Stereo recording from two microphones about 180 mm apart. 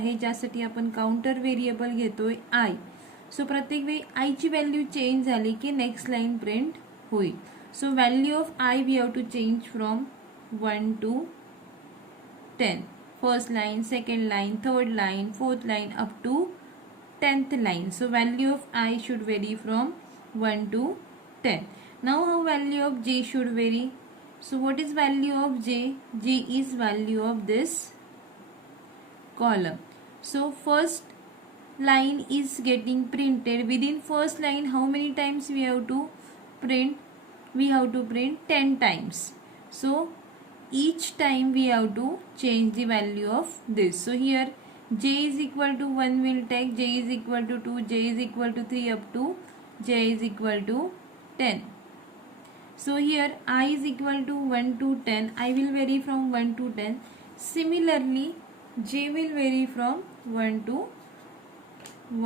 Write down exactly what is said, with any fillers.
आहे ज्यासाठी आपण काउंटर व्हेरिएबल घेतोय आय. सो प्रत्येक वेळी आय ची व्हॅल्यू चेंज झाली की नेक्स्ट लाईन प्रिंट होईल. सो value of I we have to change from one two ten. First line, second line, third line, fourth line up to tenth line. So value of I should very from one two ten. Now how value of j should vary? So what is value of j? J is value of this column. So first line is getting printed. Within first line how many times we have to print? We have to print ten times. So each time we have to change the value of this. So here j is equal to one will take, j is equal to two, j is equal to three up to j is equal to ten. So here I is equal to one to ten. I will vary from one to ten. Similarly j will vary from one to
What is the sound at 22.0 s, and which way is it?
A woman's voice, 75° right (ahead or behind).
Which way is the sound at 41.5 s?
70° right (ahead or behind).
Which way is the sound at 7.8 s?
70° right (ahead or behind).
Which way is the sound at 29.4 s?
75° right (ahead or behind).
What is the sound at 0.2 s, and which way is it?
Speech, 65° right (ahead or behind).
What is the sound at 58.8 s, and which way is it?
Speech, 55° right (ahead or behind).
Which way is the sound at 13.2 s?
75° right (ahead or behind).